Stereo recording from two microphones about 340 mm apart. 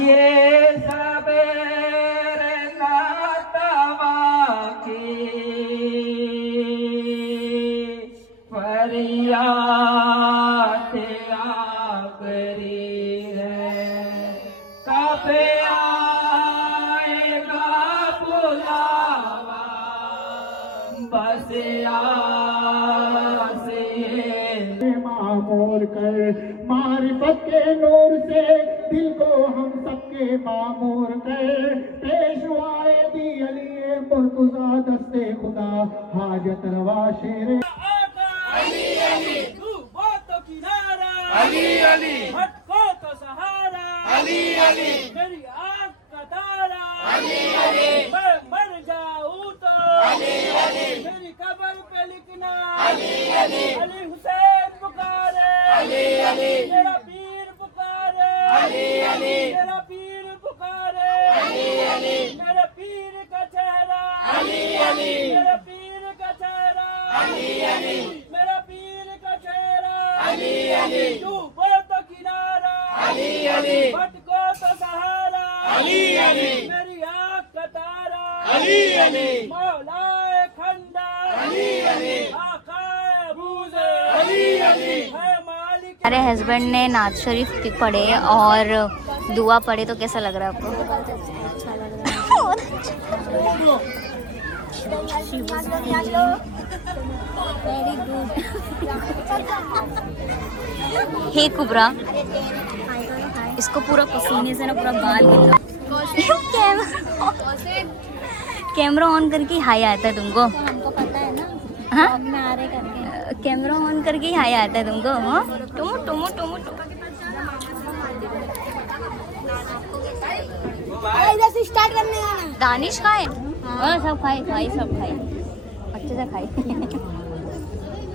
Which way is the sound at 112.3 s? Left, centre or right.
Right.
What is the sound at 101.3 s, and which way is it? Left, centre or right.
A woman's voice, centre.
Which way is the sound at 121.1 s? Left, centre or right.
Centre.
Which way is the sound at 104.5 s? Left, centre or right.
Centre.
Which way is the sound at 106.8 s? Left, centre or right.
Centre.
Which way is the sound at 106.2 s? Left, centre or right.
Centre.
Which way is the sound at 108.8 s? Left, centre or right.
Centre.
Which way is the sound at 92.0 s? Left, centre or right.
Centre.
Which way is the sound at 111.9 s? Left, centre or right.
Centre.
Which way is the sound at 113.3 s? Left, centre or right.
Centre.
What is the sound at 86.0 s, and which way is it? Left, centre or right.
A woman's voice, centre.